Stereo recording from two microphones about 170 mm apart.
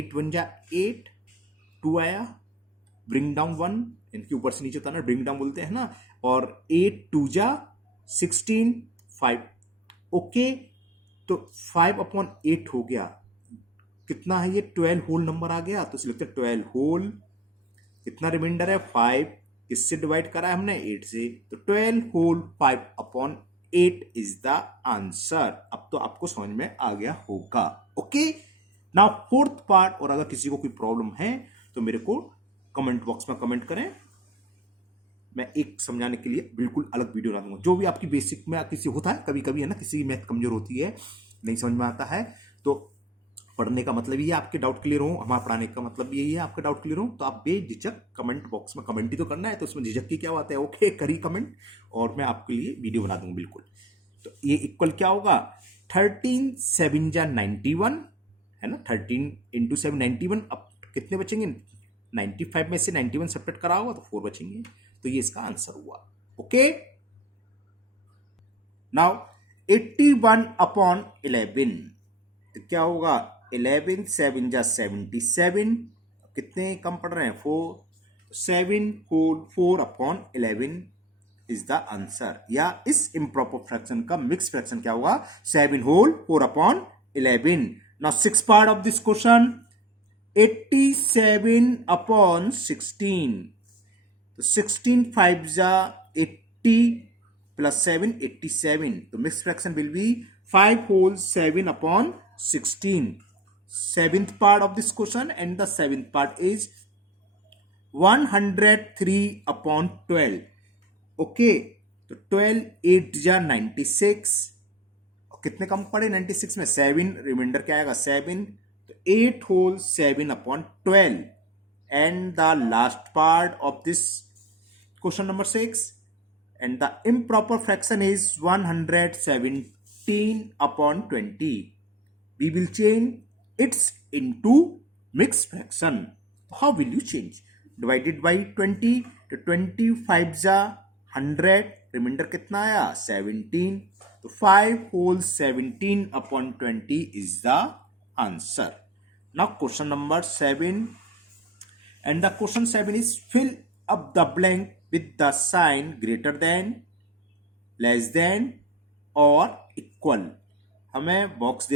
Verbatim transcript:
Eight one जा eight, to आया, bring down one, इनके ऊपर से नीचे उतारना ब्रिंग डाउन बोलते हैं ना, और एट टू जा सिक्सटीन, फाइव। ओके, तो फाइव अपॉन एट हो गया, कितना है ये, ट्वेल्व होल नंबर आ गया, तो सिलेक्ट ट्वेल्व होल, कितना रिमाइंडर है फाइव, किससे डिवाइड करा है हमने, एट से, तो twelve whole five upon eight is the answer. अब तो आपको समझ में आ गया होगा। ओके, नाउ फोर्थ पार्ट, और अगर किसी को कोई प्रॉब्लम है तो मेरे को कमेंट बॉक्स में कमेंट करें, मैं एक समझाने के लिए बिल्कुल अलग वीडियो बना दूंगा। जो भी आपकी बेसिक में किसी होता है, कभी कभी है ना, किसी की मैथ कमजोर होती है, नहीं समझ में आता है, तो पढ़ने का मतलब ये है आपके डाउट क्लियर हो, हमारा पढ़ाने का मतलब यही है आपका डाउट क्लियर हो, तो आप बेझिझक कमेंट बॉक्स में कमेंट ही तो करना है, तो उसमें झिझक की क्या बात है। ओके, करी कमेंट और मैं आपके लिए वीडियो बना दूंगा बिल्कुल। तो ये इक्वल क्या होगा, थर्टीन सेवन जा नाइन्टी वन है ना, thirteen into seven ninety one, अब कितने बचेंगे, नाइन्टी फाइव में से नाइन्टी वन सब्ट्रैक्ट करा होगा तो फोर बचेंगे, तो ये इसका आंसर हुआ। Okay, now eighty one upon eleven, तो क्या होगा, इलेवन सेवन जा सेवेंटी सेवन, कितने कम पड़ रहे हैं, four, seven whole four upon eleven is the answer. या इस इम्प्रॉपर फ्रैक्शन का मिक्स फ्रैक्शन क्या होगा, seven whole four upon eleven. Now six part of this question, eighty seven upon sixteen, तो सिक्सटीन फाइव जा eighty plus seven eighty seven, तो mix fraction will be five whole seven upon sixteen. Seventh part of this question, and the seventh part is one hundred three upon twelve. Okay, तो twelve eight जा ninety-six, और कितने कम पड़े ninety-six में, seven, reminder क्या आएगा seven, तो eight whole seven upon twelve. And the last part of this question number six, and the improper fraction is one hundred seventeen upon twenty. We will change it's into mixed fraction. How will you change? Divided by twenty, तो twenty-five जा one hundred, reminder कितना आया seventeen, तो five whole seventeen upon twenty is the answer. Now question number seven, and the question seven is fill up the blank with the sign greater than, less than or equal. हमें box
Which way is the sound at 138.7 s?
25° right (ahead or behind).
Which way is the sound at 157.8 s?
25° right (ahead or behind).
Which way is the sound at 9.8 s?
35° right (ahead or behind).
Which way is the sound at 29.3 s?
45° right (ahead or behind).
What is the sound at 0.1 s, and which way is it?
A man's voice, 30° right (ahead or behind).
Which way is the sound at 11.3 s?
35° right (ahead or behind).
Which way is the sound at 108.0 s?
25° right (ahead or behind).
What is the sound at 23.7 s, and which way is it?
Speech, 35° right (ahead or behind).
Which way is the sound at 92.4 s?
30° right (ahead or behind).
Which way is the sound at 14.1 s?
30° right (ahead or behind).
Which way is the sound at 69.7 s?
25° right (ahead or behind).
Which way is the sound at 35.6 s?
30° right (ahead or behind).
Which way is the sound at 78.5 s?
40° right (ahead or behind).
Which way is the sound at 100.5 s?
40° right (ahead or behind).